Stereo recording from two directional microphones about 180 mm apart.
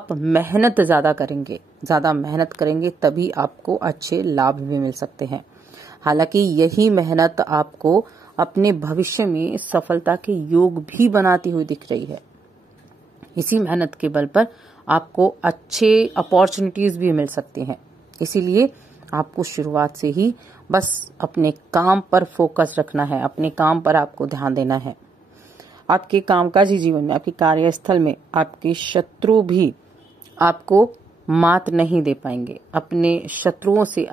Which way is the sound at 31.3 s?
10° right (ahead or behind).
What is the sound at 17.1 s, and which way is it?
A woman's voice, 10° right (ahead or behind).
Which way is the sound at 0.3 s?
10° right (ahead or behind).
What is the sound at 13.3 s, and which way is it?
Speech, 15° right (ahead or behind).